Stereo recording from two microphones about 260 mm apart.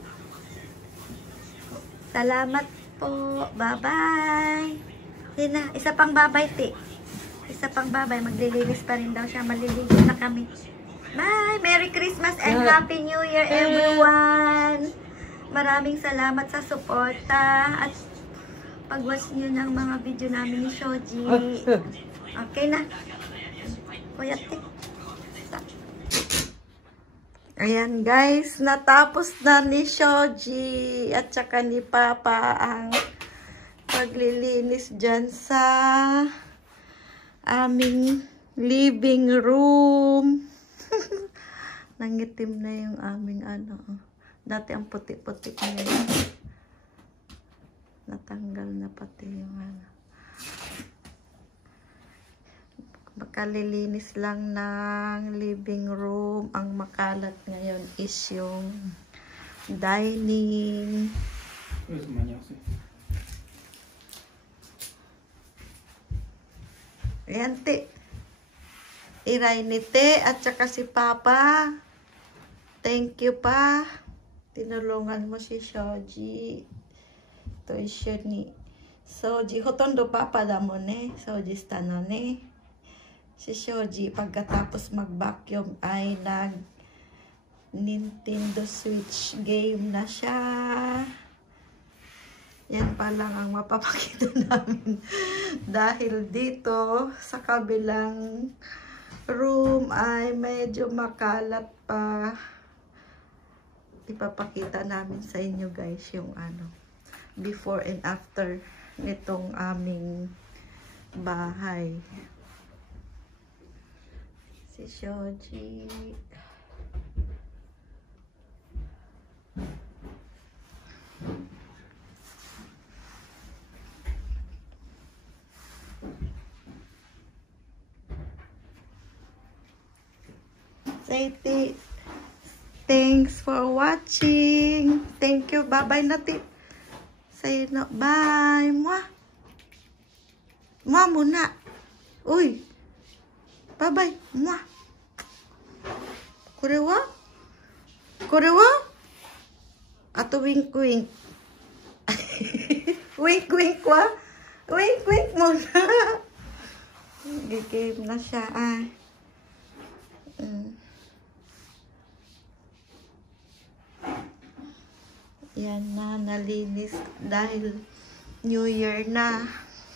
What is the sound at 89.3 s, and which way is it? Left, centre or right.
A woman's voice, centre.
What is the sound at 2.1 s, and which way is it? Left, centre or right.
A woman's voice, centre.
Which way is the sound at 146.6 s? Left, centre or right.
Centre.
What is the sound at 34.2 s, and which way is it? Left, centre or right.
A woman's voice, centre.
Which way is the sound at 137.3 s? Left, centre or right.
Centre.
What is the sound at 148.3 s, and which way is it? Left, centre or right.
Female singing, centre.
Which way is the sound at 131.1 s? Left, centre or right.
Centre.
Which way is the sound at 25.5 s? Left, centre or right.
Centre.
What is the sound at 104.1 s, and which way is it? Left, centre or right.
Speech, centre.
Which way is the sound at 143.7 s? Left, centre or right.
Centre.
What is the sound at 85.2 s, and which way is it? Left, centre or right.
A woman's voice, centre.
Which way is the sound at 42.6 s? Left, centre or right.
Centre.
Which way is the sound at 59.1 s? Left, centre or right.
Centre.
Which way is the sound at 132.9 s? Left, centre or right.
Centre.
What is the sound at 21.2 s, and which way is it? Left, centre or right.
A woman's voice, centre.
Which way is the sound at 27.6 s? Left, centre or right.
Centre.